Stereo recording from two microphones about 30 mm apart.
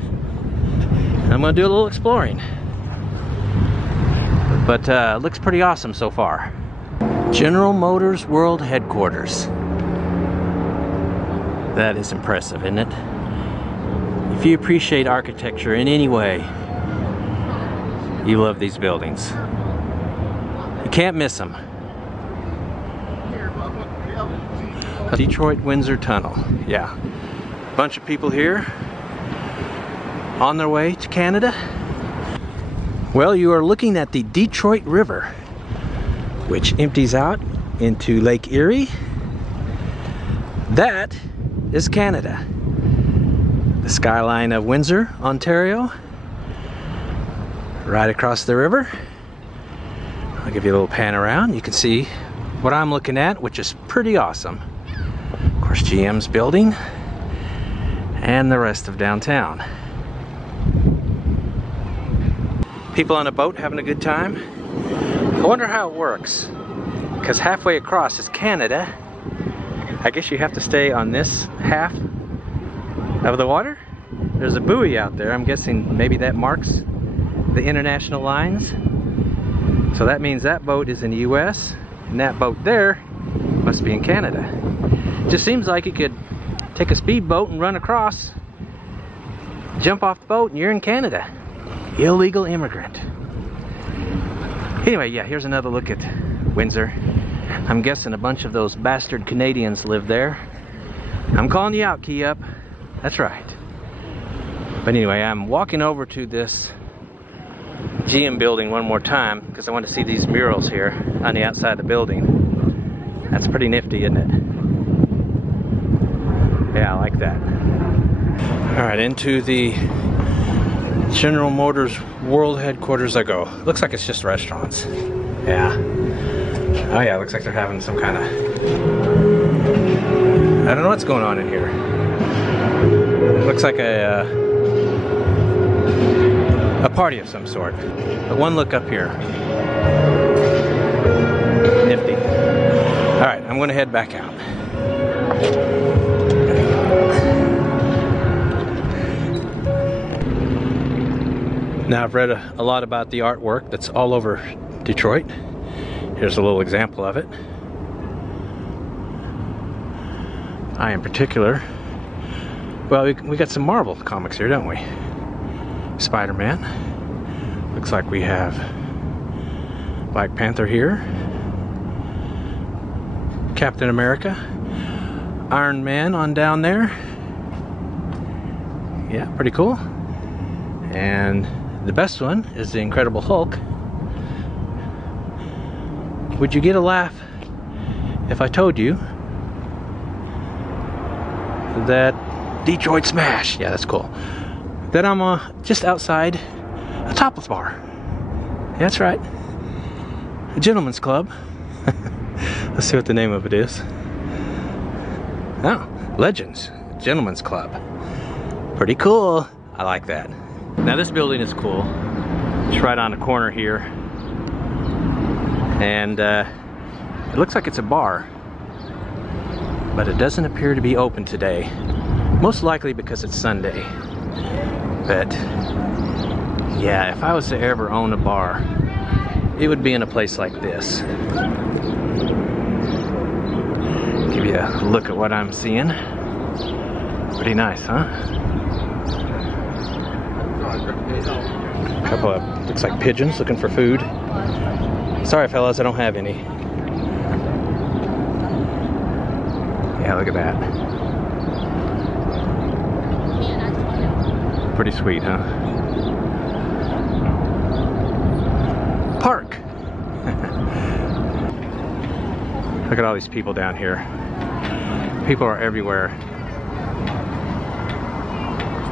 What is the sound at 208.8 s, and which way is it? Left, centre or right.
Speech, centre.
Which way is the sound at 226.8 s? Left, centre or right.
Left.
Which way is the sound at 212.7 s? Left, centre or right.
Left.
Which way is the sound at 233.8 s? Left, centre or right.
Left.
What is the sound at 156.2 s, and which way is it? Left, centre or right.
Speech, left.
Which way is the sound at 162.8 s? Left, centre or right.
Centre.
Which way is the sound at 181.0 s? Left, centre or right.
Left.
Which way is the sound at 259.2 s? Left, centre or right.
Centre.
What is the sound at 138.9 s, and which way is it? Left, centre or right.
Speech, right.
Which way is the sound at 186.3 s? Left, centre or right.
Centre.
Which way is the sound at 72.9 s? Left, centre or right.
Right.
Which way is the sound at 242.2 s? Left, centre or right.
Left.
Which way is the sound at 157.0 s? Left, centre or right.
Centre.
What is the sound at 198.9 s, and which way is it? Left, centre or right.
Speech, centre.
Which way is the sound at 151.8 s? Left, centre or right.
Centre.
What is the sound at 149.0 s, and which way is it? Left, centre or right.
Music, centre.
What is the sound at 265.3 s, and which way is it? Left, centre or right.
Speech, left.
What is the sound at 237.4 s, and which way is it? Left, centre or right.
Speech, left.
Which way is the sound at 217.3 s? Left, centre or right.
Left.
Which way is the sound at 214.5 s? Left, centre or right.
Left.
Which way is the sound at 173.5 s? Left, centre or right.
Left.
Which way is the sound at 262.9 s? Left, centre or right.
Left.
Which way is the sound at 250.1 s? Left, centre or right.
Centre.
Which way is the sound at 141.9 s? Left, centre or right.
Right.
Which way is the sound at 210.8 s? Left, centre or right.
Left.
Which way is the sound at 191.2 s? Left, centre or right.
Left.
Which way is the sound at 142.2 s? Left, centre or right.
Centre.